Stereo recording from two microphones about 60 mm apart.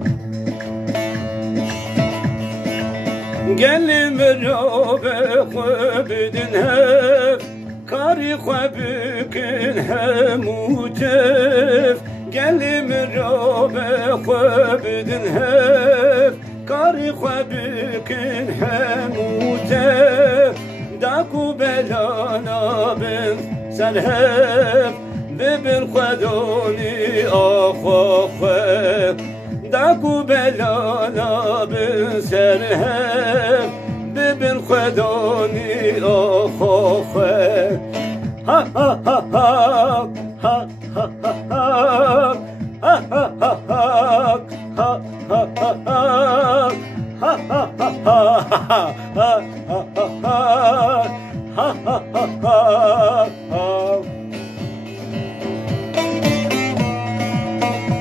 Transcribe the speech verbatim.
Gelim robe khobdin hef kari khobkin hamutef Gelim robe khobdin hef kari khobkin hamutef Daku belana ben serhef bibin khadoni akhafef Daku belana ben serhef bibin khadoni akhafef Ha ha ha ha ha ha ha ha ha ha ha ha ha ha ha Ha ha ha ha ha ha ha ha ha ha ha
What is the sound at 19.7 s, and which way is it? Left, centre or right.
Music, left.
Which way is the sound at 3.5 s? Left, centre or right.
Left.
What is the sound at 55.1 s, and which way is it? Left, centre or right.
Music, centre.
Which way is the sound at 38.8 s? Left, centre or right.
Left.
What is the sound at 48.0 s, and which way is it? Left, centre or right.
Music, left.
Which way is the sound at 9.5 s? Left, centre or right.
Left.